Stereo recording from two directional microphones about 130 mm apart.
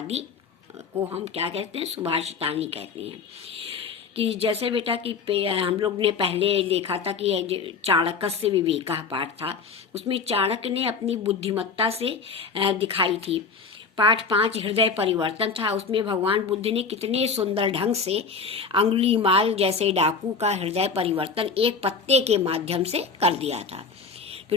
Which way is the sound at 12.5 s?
45° right (ahead or behind).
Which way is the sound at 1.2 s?
50° right (ahead or behind).